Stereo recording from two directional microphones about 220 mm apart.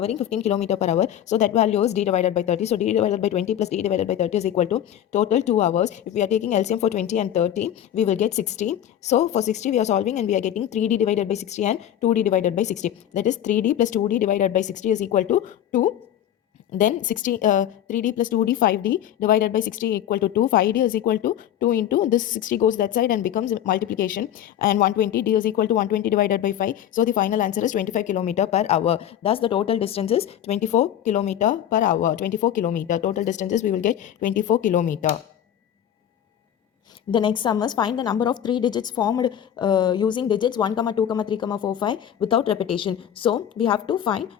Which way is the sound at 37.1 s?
20° left (ahead or behind).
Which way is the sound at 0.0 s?
30° left (ahead or behind).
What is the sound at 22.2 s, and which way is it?
A woman's voice, 35° left (ahead or behind).